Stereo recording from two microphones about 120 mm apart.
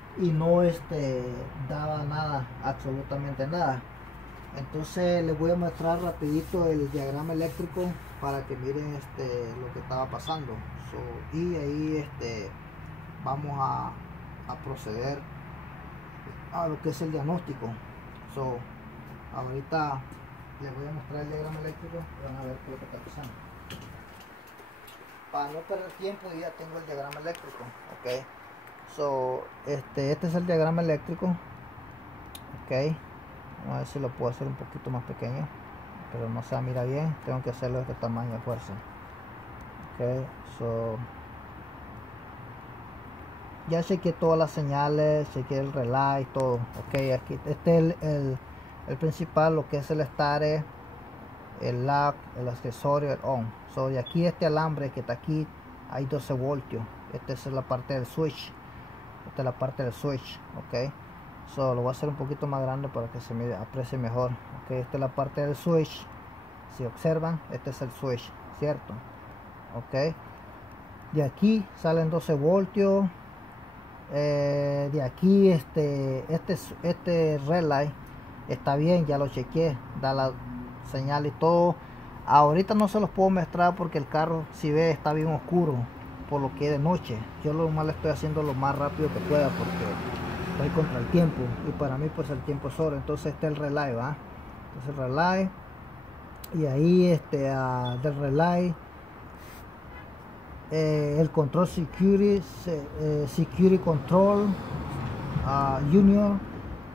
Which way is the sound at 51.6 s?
5° left (ahead or behind).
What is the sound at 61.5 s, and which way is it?
Speech, 5° left (ahead or behind).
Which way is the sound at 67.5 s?
5° left (ahead or behind).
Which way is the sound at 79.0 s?
15° right (ahead or behind).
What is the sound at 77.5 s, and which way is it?
Mantra, 10° left (ahead or behind).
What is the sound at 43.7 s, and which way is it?
Speech, 25° right (ahead or behind).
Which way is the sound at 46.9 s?
10° left (ahead or behind).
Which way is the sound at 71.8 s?
10° left (ahead or behind).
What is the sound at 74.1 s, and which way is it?
Mantra, 10° left (ahead or behind).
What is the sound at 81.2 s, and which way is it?
Speech, centre (ahead or behind).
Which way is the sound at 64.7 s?
10° left (ahead or behind).